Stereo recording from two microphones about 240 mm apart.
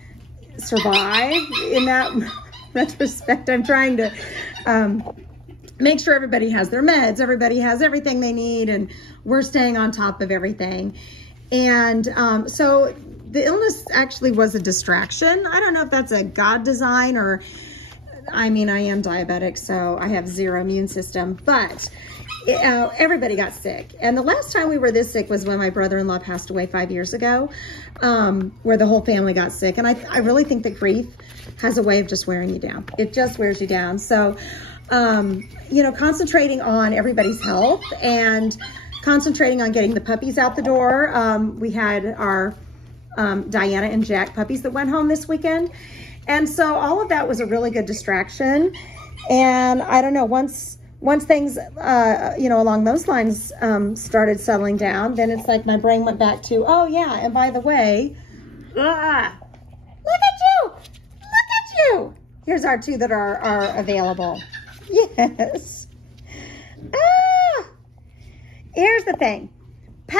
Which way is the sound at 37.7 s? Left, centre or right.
Left.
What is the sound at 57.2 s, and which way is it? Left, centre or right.
A woman's voice, centre.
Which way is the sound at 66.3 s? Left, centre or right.
Centre.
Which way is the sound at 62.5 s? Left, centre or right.
Left.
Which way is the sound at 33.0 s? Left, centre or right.
Centre.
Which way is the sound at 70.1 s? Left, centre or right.
Centre.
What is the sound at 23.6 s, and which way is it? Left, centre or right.
A woman's voice, left.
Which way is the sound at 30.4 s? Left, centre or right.
Left.